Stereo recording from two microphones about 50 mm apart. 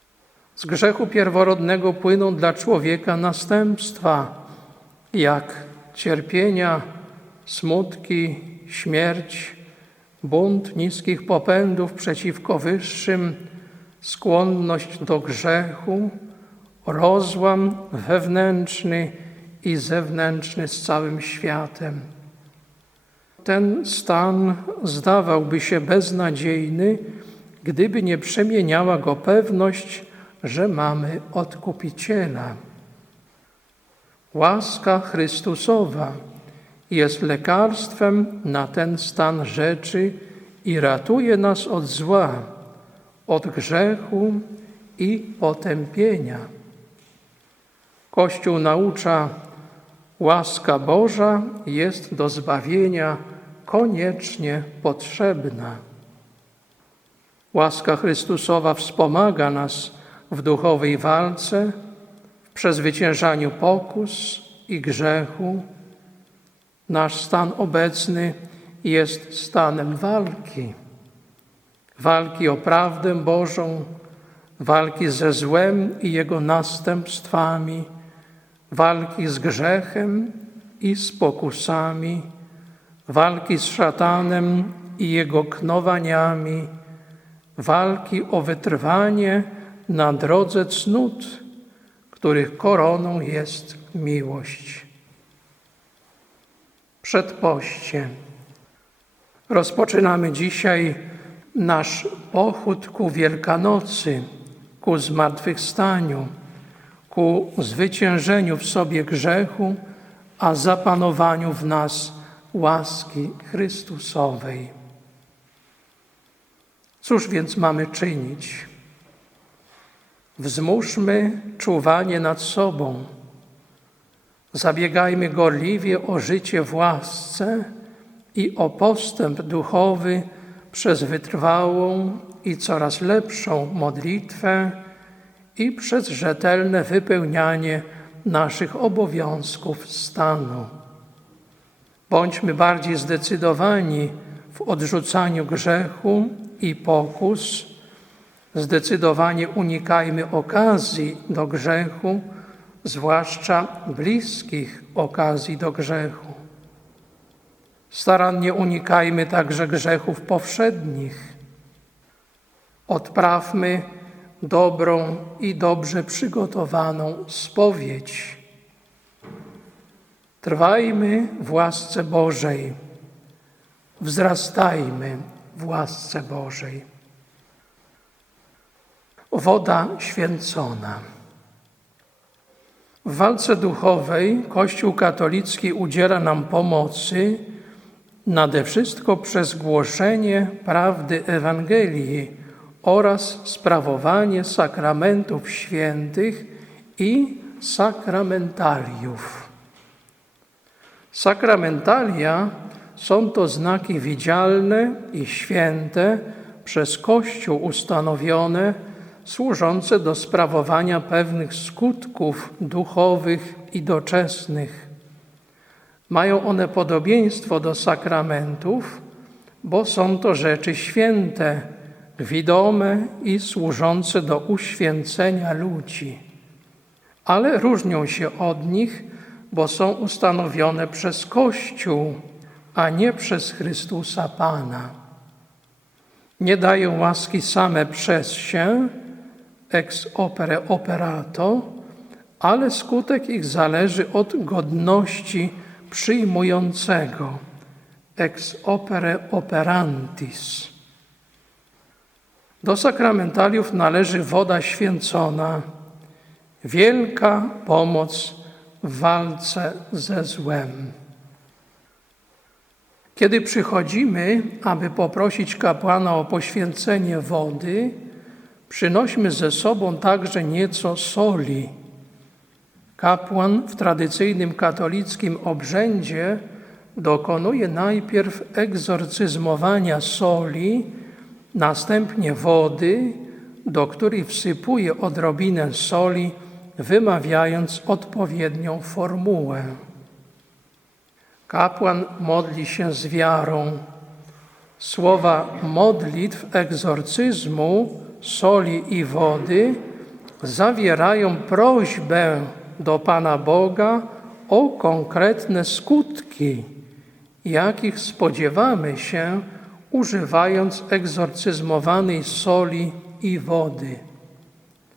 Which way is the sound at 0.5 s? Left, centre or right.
Centre.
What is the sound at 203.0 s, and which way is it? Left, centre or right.
A man's voice, centre.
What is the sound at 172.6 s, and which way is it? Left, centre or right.
A man's voice, centre.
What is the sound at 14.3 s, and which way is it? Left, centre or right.
Speech, centre.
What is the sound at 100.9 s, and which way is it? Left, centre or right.
A man's voice, centre.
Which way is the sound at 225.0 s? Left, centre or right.
Centre.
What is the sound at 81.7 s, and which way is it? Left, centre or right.
Speech, centre.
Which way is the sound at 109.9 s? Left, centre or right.
Centre.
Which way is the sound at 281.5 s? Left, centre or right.
Centre.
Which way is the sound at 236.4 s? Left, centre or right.
Centre.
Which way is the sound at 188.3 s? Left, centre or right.
Centre.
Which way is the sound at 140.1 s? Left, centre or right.
Centre.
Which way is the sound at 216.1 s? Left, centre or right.
Centre.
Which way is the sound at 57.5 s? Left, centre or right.
Centre.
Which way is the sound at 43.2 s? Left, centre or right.
Centre.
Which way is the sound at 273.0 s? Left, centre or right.
Centre.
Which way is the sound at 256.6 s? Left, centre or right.
Centre.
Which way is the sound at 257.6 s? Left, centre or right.
Centre.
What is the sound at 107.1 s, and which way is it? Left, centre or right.
A man's voice, centre.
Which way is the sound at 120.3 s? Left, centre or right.
Centre.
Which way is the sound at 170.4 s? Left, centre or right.
Centre.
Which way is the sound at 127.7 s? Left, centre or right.
Centre.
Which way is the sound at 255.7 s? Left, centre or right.
Centre.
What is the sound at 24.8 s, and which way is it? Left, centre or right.
A man's voice, centre.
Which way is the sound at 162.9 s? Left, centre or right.
Centre.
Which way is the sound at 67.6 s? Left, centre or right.
Centre.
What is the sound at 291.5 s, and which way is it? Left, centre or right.
A man's voice, centre.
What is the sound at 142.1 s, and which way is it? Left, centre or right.
A man's voice, centre.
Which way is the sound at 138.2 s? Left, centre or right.
Centre.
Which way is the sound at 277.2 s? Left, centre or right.
Centre.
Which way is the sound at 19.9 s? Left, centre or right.
Centre.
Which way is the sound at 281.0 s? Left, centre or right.
Centre.